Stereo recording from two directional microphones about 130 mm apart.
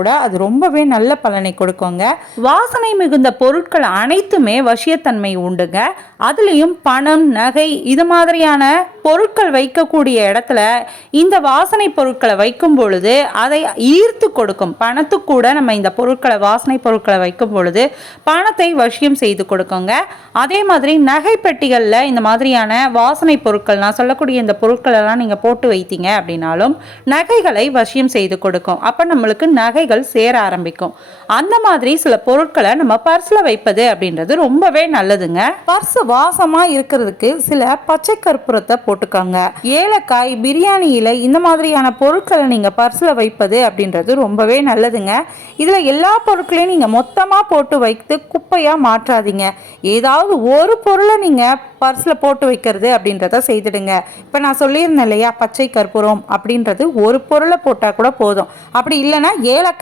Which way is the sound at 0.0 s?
35° left (ahead or behind).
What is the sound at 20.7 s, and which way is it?
A woman's voice, centre (ahead or behind).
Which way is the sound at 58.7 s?
25° left (ahead or behind).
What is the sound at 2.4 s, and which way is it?
A woman's voice, 5° left (ahead or behind).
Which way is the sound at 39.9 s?
25° left (ahead or behind).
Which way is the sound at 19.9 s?
Centre (ahead or behind).